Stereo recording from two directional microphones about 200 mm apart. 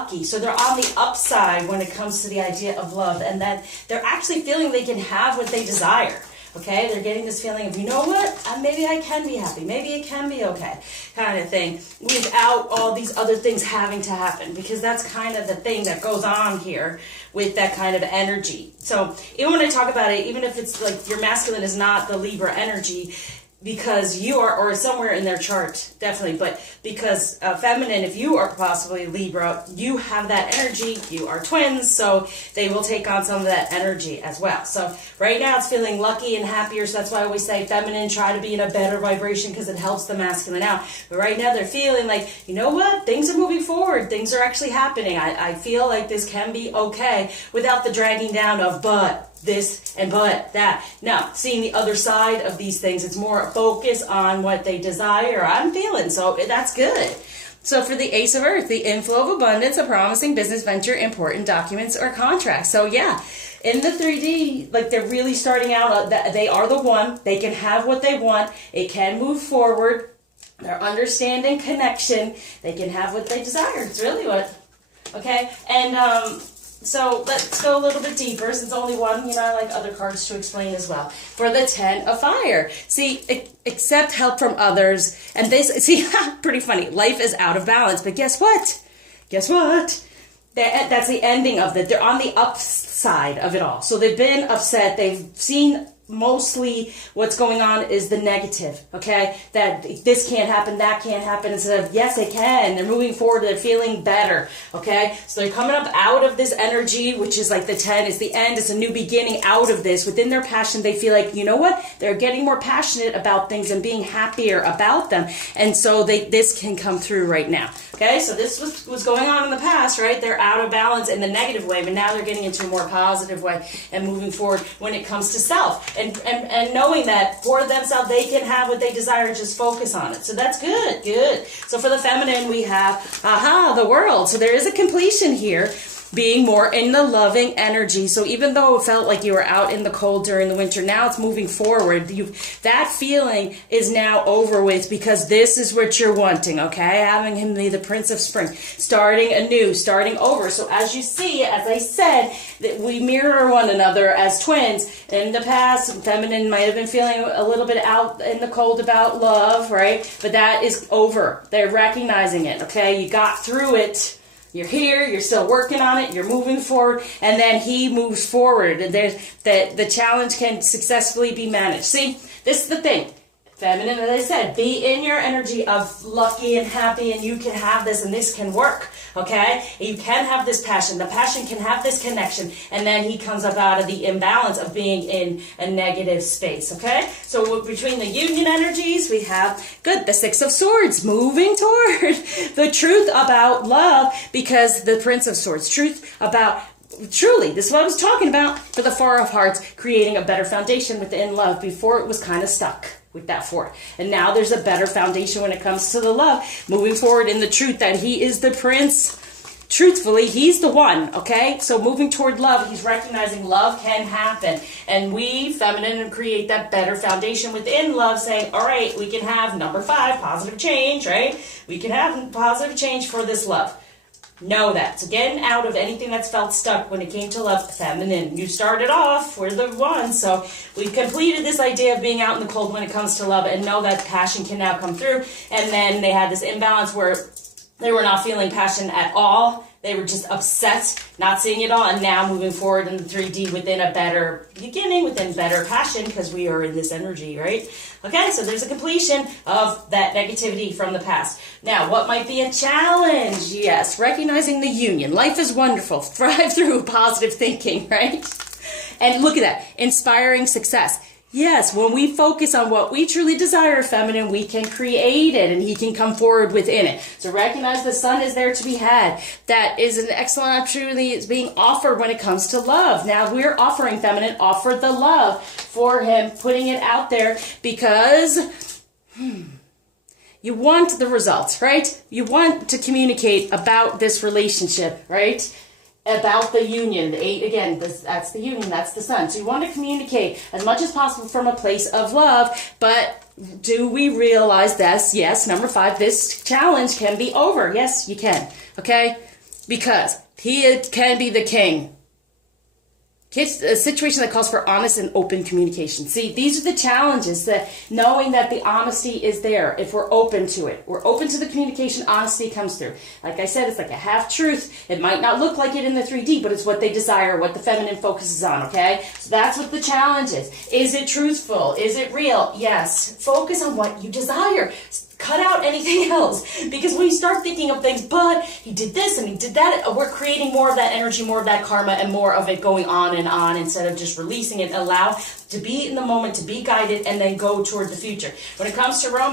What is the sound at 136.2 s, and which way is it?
Speech, 50° left (ahead or behind).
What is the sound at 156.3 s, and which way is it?
Speech, 45° left (ahead or behind).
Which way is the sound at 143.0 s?
50° left (ahead or behind).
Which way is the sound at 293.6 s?
45° left (ahead or behind).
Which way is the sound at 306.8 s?
45° left (ahead or behind).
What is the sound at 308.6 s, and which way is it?
Speech, 45° left (ahead or behind).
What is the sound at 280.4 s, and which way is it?
Speech, 50° left (ahead or behind).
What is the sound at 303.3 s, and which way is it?
Speech, 50° left (ahead or behind).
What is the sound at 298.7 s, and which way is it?
Speech, 50° left (ahead or behind).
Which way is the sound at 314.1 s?
45° left (ahead or behind).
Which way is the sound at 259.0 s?
45° left (ahead or behind).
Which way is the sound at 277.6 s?
50° left (ahead or behind).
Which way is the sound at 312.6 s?
45° left (ahead or behind).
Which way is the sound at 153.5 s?
45° left (ahead or behind).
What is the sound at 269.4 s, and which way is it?
A woman's voice, 50° left (ahead or behind).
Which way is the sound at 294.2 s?
45° left (ahead or behind).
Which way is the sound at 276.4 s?
30° left (ahead or behind).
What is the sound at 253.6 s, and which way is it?
A woman's voice, 50° left (ahead or behind).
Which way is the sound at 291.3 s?
40° left (ahead or behind).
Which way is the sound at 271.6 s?
50° left (ahead or behind).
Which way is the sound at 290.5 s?
30° left (ahead or behind).